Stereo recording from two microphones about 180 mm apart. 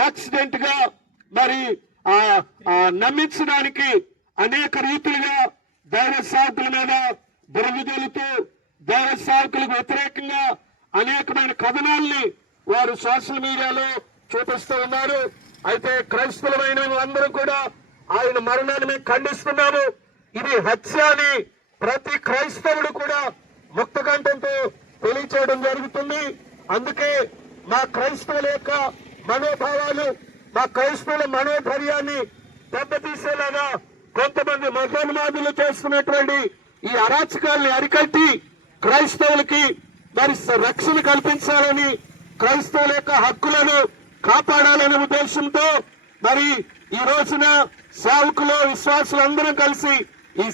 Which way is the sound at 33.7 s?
10° right (ahead or behind).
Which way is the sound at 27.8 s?
15° left (ahead or behind).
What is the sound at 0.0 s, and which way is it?
A man's voice, 45° right (ahead or behind).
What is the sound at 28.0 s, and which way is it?
A man's voice, 35° left (ahead or behind).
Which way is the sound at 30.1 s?
Centre (ahead or behind).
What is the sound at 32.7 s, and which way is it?
A man's voice, 10° right (ahead or behind).